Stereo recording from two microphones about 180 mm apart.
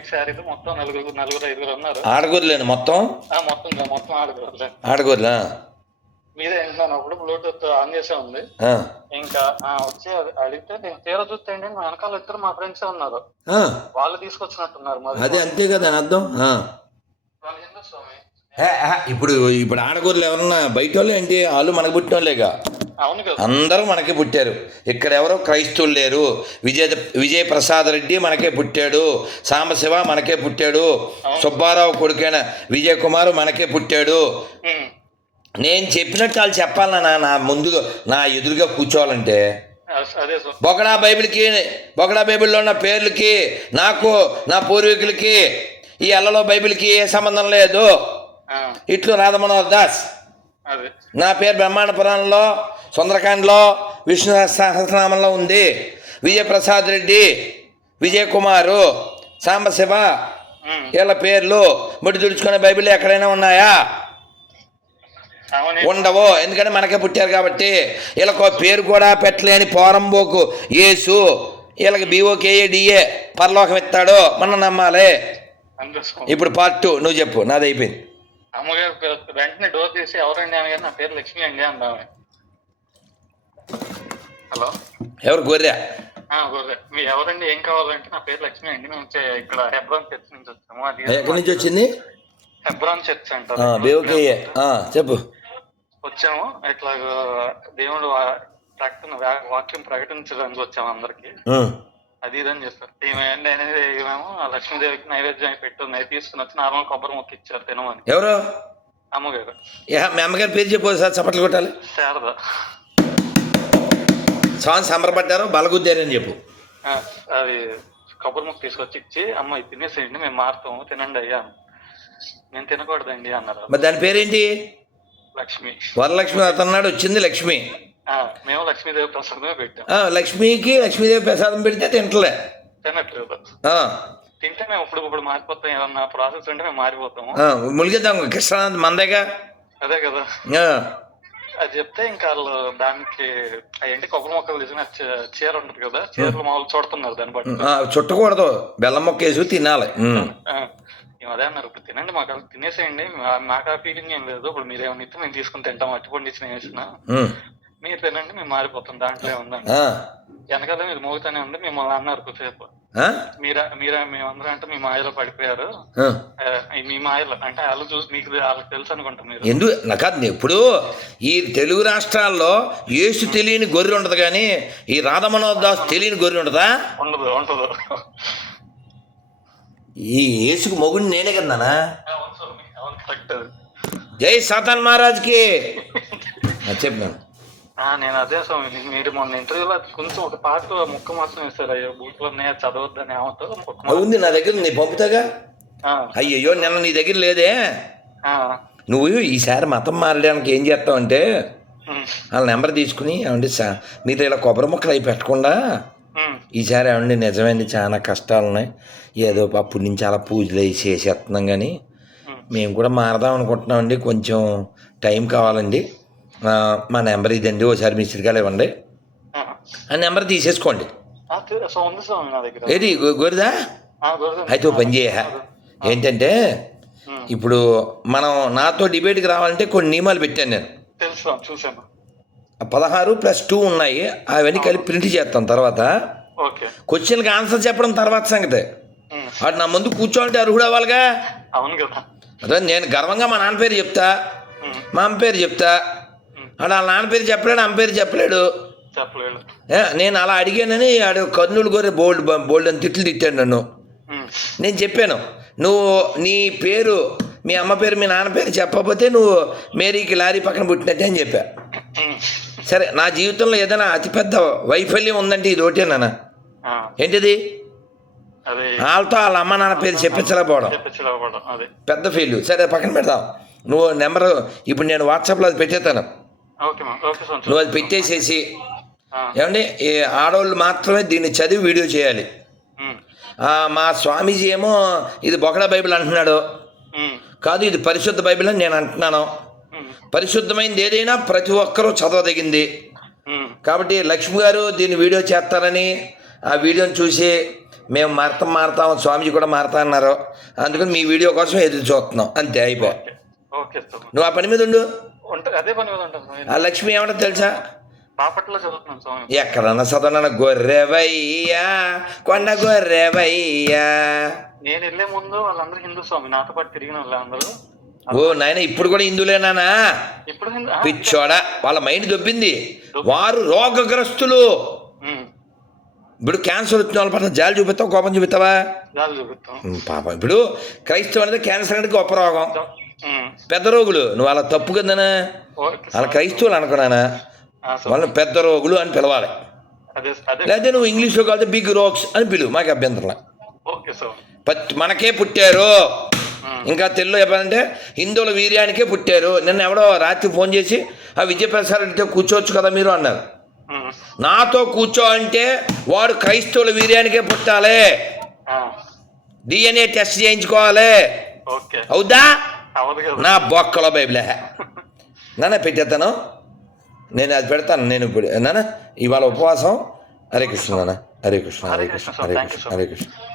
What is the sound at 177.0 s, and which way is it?
A man's voice, 25° right (ahead or behind).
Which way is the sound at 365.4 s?
10° left (ahead or behind).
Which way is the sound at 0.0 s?
45° right (ahead or behind).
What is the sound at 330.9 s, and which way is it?
A man's voice, 10° left (ahead or behind).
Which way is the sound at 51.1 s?
10° right (ahead or behind).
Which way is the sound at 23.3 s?
Centre (ahead or behind).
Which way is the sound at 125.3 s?
25° right (ahead or behind).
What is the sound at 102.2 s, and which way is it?
A man's voice, 25° right (ahead or behind).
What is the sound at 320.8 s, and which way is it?
A man's voice, centre (ahead or behind).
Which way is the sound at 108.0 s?
10° right (ahead or behind).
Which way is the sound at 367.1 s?
15° left (ahead or behind).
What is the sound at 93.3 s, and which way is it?
A man's voice, 25° right (ahead or behind).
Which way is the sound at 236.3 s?
25° right (ahead or behind).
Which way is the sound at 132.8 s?
25° right (ahead or behind).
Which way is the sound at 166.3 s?
25° right (ahead or behind).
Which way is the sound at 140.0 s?
25° right (ahead or behind).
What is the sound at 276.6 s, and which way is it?
A man's voice, 25° right (ahead or behind).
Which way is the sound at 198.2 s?
25° right (ahead or behind).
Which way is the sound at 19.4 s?
40° left (ahead or behind).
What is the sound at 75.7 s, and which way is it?
Speech, 45° right (ahead or behind).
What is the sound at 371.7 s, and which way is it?
A man's voice, 20° right (ahead or behind).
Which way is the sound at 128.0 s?
25° right (ahead or behind).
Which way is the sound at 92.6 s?
25° right (ahead or behind).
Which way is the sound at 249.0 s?
30° right (ahead or behind).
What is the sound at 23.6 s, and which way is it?
A man's voice, 15° right (ahead or behind).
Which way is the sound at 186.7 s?
25° right (ahead or behind).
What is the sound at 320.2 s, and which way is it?
A man's voice, 30° right (ahead or behind).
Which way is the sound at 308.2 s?
30° right (ahead or behind).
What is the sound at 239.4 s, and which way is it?
A man's voice, 5° left (ahead or behind).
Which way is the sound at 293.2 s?
25° right (ahead or behind).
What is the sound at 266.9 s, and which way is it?
A man's voice, 5° right (ahead or behind).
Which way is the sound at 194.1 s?
15° left (ahead or behind).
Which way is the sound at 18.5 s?
20° left (ahead or behind).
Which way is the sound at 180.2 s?
25° left (ahead or behind).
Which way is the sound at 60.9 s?
10° right (ahead or behind).